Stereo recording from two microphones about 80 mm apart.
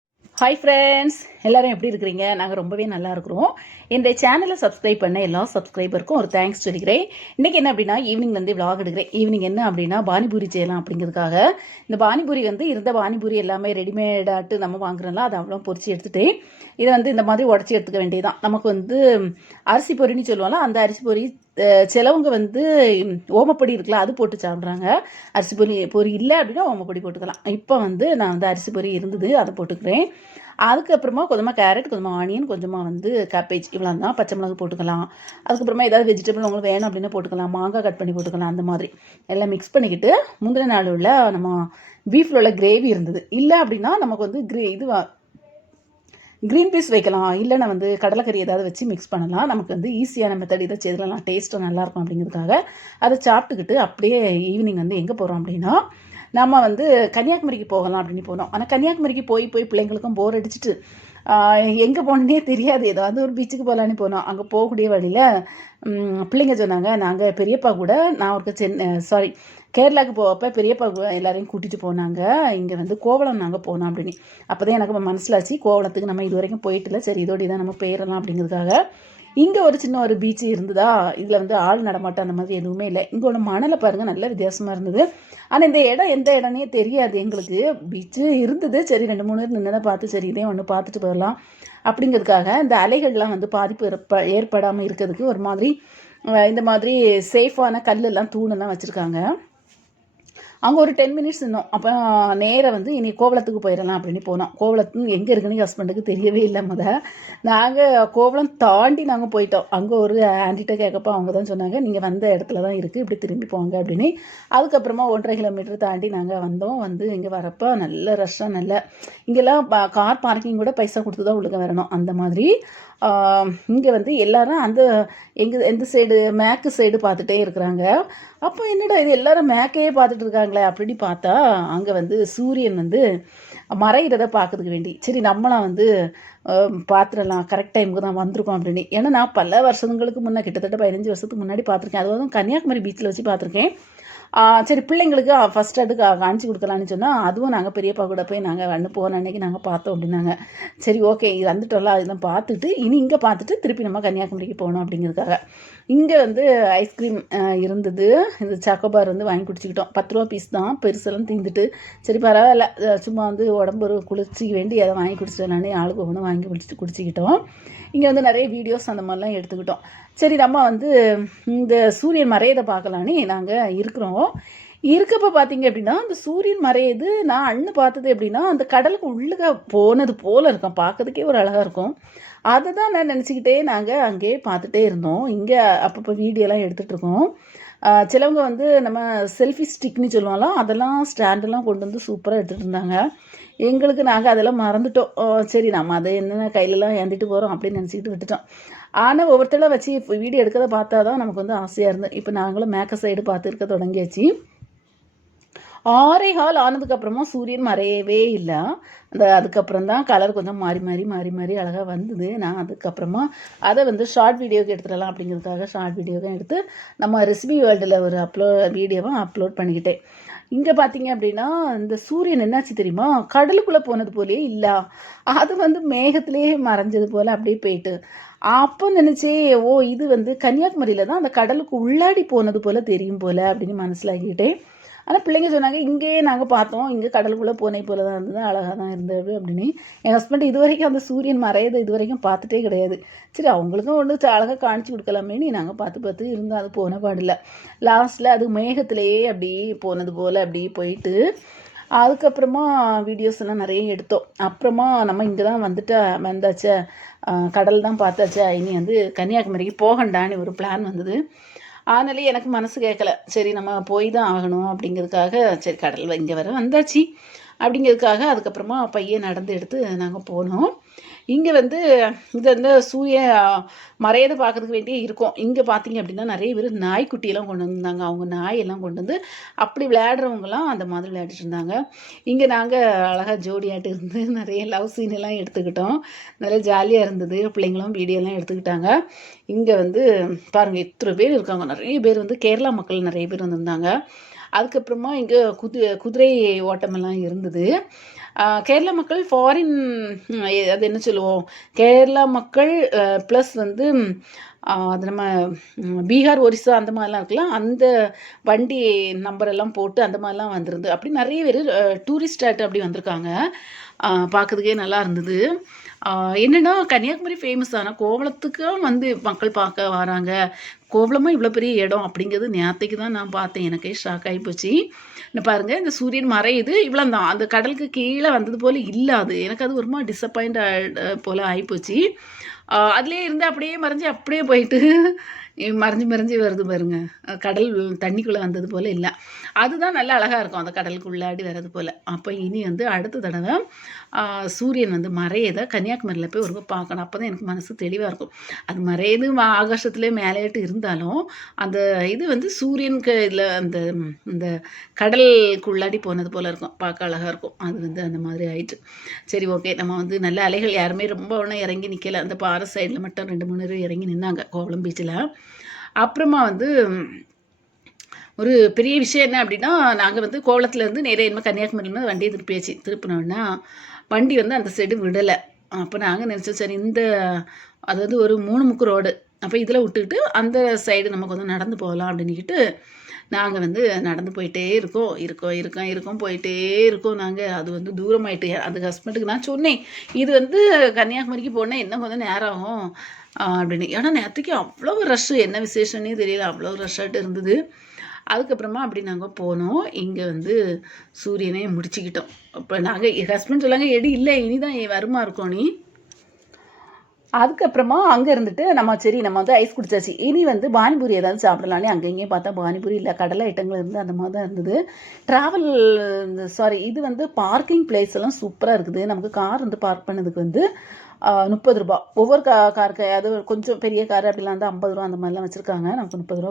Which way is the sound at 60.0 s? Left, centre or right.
Right.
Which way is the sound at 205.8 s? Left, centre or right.
Right.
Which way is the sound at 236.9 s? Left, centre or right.
Right.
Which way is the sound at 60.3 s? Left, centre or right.
Right.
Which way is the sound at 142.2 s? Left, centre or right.
Right.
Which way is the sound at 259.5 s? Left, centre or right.
Centre.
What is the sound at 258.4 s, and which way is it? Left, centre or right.
A woman's voice, right.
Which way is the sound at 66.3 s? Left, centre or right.
Right.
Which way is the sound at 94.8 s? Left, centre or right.
Right.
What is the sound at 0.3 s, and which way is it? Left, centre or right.
Speech, right.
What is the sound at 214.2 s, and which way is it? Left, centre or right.
A woman's voice, right.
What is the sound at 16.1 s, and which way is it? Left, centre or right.
Speech, right.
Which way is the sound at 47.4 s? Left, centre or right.
Right.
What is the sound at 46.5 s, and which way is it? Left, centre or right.
Speech, right.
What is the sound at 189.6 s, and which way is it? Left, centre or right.
Speech, right.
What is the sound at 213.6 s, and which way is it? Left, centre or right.
A woman's voice, right.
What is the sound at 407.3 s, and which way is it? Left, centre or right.
A woman's voice, right.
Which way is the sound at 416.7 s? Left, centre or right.
Right.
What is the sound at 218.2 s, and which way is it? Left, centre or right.
A woman's voice, right.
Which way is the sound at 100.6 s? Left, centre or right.
Right.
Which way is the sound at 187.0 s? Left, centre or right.
Right.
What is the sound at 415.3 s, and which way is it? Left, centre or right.
A woman's voice, right.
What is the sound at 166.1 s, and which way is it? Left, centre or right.
A woman's voice, right.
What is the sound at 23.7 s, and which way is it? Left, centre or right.
Speech, right.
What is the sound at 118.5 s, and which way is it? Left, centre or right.
A woman's voice, right.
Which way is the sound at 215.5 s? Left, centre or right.
Right.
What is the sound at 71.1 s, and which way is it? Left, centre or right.
A woman's voice, right.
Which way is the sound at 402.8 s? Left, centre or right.
Centre.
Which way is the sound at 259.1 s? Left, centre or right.
Centre.